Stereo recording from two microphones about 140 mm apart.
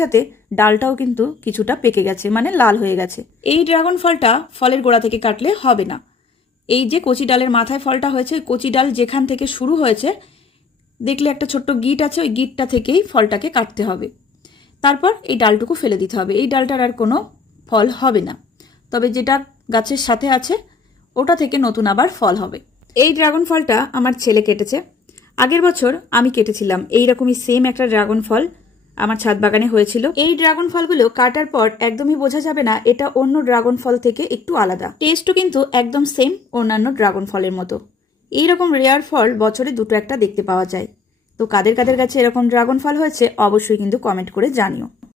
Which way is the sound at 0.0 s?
20° left (ahead or behind).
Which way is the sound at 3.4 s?
45° left (ahead or behind).